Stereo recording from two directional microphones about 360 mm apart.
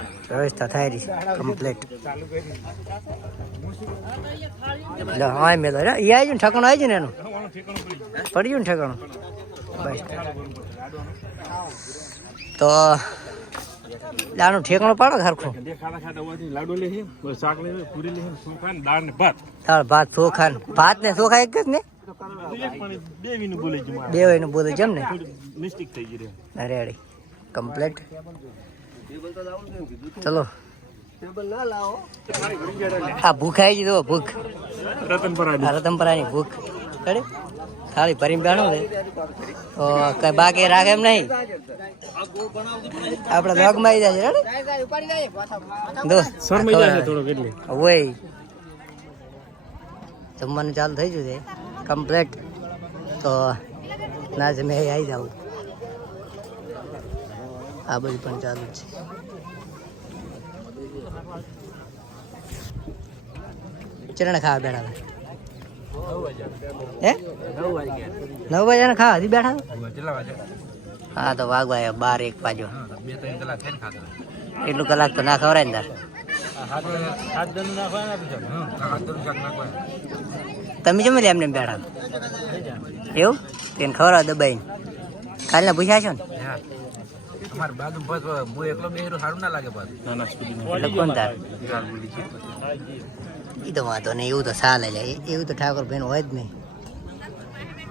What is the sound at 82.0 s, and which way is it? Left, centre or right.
Speech, centre.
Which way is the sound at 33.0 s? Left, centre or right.
Centre.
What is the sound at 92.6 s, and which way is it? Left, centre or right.
Speech, left.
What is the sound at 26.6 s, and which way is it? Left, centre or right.
A man's voice, centre.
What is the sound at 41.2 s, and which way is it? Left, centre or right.
A man's voice, left.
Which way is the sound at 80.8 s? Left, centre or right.
Centre.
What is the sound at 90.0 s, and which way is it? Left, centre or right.
Speech, centre.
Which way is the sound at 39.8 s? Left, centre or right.
Centre.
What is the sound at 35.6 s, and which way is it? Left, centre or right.
A man's voice, centre.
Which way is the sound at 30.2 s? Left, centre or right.
Centre.